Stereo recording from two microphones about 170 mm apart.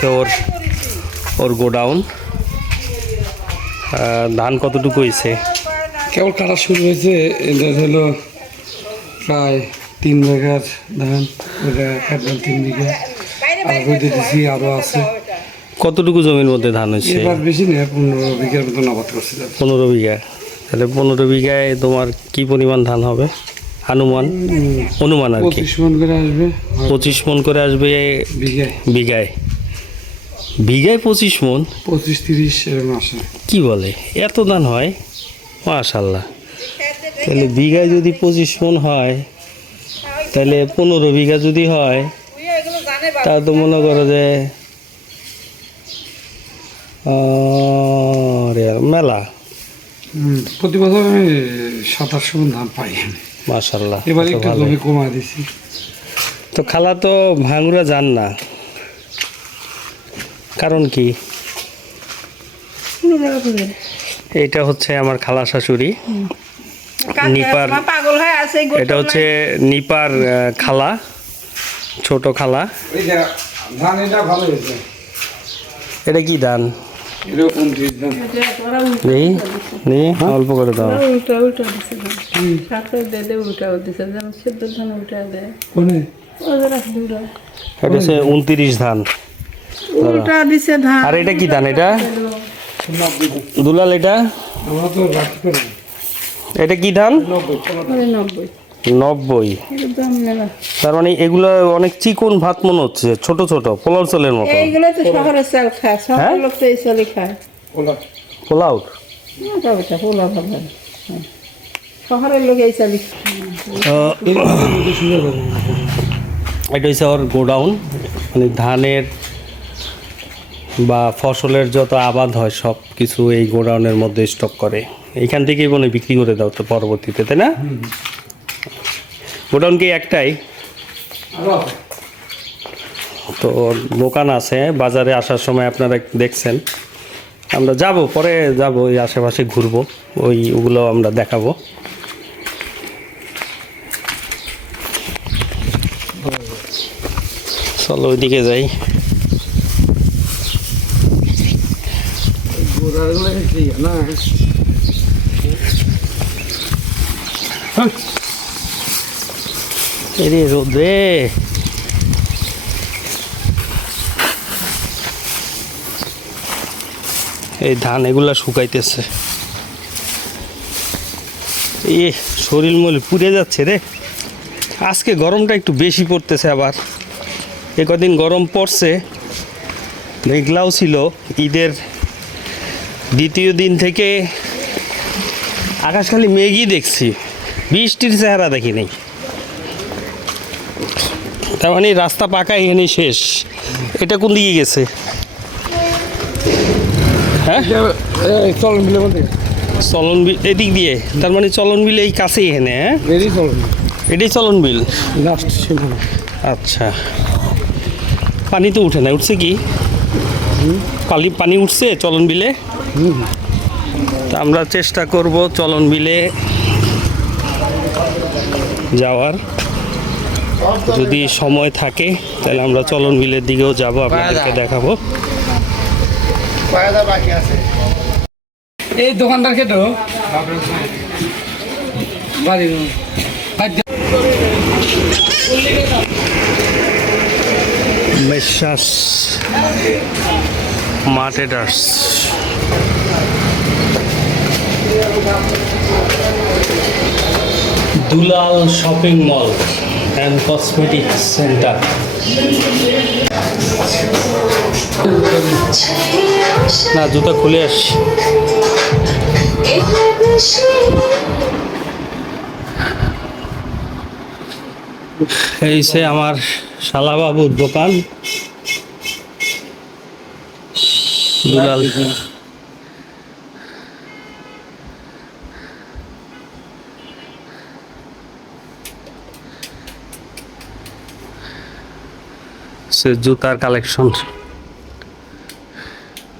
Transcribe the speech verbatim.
ওর ওর godown. ধান কতটুকু হয়েছে? কেবল কাটা শুরু হয়েছে, এটা হলো প্রায় তিন বিঘার ধান, ওটা কাটলাম তিন বিঘা, আর বইতে দিচ্ছি আরও আছে। কতটুকু জমির মধ্যে ধান হয়েছে? এবার বেশি নেই, পনেরো বিঘার মতন আবাদ করছি। পনেরো বিঘা? তাহলে পনেরো বিঘায় তোমার কি পরিমাণ ধান হবে আনুমান? অনুমান আর কি পঁচিশ মন করে আসবে। পঁচিশ মন করে আসবে বিঘায়? বিঘায় বিঘায় পঁচিশ মন? পঁচিশ তিরিশ এরকম আসে। কি বলে, এত ধান হয়? মাশাআল্লাহ। তাহলে বিঘায় যদি পঁচিশ মন হয়, তাহলে পনেরো বিঘা যদি হয়, তা তো মনে করো যে মেলা। প্রতি বছর আমি সাতাশশো মন ধান পাই। মাশাআল্লাহ। এবার একটু জমি কমা দিছি। তো খালা তো ভাঙ্গুরা যান না, কারণ কি? এটা হচ্ছে আমার খালা শাশুড়ি, নিপার। এটা হচ্ছে নিপার খালা, ছোট খালা। এটা কি ধান? অল্প করে দাও। উনত্রিশ ধান। আর এটা কি ধান? এটা দুলাল, এটা এটা কি ধান? নব্বই। তার মানে এগুলো অনেক চিকন ভাত মনে হচ্ছে, ছোট ছোট পোলাও চালের মতো। এইগুলো তো শহরের চাল খায়, শহরের লোক তো এই চালই খায়। পোলাও পোলাও পোলাও ভাবে শহরের লোক এই চালই। এটা হচ্ছে ওর গোডাউন, মানে ধানের বা ফসলের যত আবাদ হয় সব কিছু এই গোডাউনের মধ্যে স্টক করে। এইখান থেকেই মনে বিক্রি করে দাও তো পরবর্তীতে, তাই না? গোডাউন কি একটাই? তো দোকান আছে বাজারে। আসার সময় আপনারা দেখছেন, আমরা যাব পরে যাব, ওই আশেপাশে ঘুরবো, ওই ওগুলো আমরা দেখাবো। চলো ওইদিকে যাই। এরে রোদে এই ধান এগুলা শুকাইতেছে। এ শরীর মল পুড়ে যাচ্ছে রে। আজকে গরমটা একটু বেশি পড়তেছে, আবার এ কদিন গরম পড়ছে, মেঘলাও ছিল। ঈদের দ্বিতীয় দিন থেকে আকাশ খালি মেঘই দেখছি, বৃষ্টির চেহারা দেখি নেই। তার মানে রাস্তা পাকা এখানে শেষ। এটা কোন দিকে গেছে? হ্যাঁ চলন বিলে, চলন বিল এদিক দিয়ে। তার মানে চলন বিল এই কাছেই এখানে? হ্যাঁ এটাই চলন বিল। আচ্ছা, পানি তো উঠে না, উঠছে কি? পানি পানি উঠছে চলন বিলে? তা আমরা চেষ্টা করব চলন বিলে যাওয়ার, যদি সময় থাকে তাহলে আমরা চলন বিলের দিকেও যাব, আপনাদেরকে দেখাবো। এই দোকানদার কে তো messrs marketers. Dulal shopping mall and cosmetic centre. না জুতা খুলে আসি। এই সে আমার শালাবাবুর দোকান, দুলাল। সে জুতার কালেকশন।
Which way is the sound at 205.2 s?
50° right (ahead or behind).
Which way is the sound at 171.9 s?
50° left (ahead or behind).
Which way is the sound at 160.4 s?
45° left (ahead or behind).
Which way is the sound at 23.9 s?
35° left (ahead or behind).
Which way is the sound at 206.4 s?
50° left (ahead or behind).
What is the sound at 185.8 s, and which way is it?
Speech, 45° left (ahead or behind).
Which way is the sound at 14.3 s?
15° left (ahead or behind).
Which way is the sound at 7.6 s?
70° left (ahead or behind).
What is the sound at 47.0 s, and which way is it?
Speech, 50° left (ahead or behind).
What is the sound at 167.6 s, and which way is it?
Speech, 40° left (ahead or behind).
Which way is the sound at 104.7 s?
55° left (ahead or behind).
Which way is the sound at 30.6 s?
45° left (ahead or behind).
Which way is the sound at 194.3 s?
45° left (ahead or behind).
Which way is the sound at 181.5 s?
60° left (ahead or behind).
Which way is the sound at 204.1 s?
50° left (ahead or behind).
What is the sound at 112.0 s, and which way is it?
A woman's voice, 60° left (ahead or behind).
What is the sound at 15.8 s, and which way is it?
A man's voice, 40° left (ahead or behind).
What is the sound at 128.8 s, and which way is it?
Dog, 20° left (ahead or behind).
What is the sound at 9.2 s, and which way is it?
A man's voice, 70° left (ahead or behind).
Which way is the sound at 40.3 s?
55° left (ahead or behind).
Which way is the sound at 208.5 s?
50° left (ahead or behind).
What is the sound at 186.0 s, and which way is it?
Speech, 65° left (ahead or behind).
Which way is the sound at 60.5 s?
55° left (ahead or behind).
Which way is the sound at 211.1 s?
35° left (ahead or behind).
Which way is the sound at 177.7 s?
55° left (ahead or behind).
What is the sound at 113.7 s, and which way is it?
Speech, 5° right (ahead or behind).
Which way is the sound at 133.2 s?
5° right (ahead or behind).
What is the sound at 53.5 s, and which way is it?
Speech, 45° left (ahead or behind).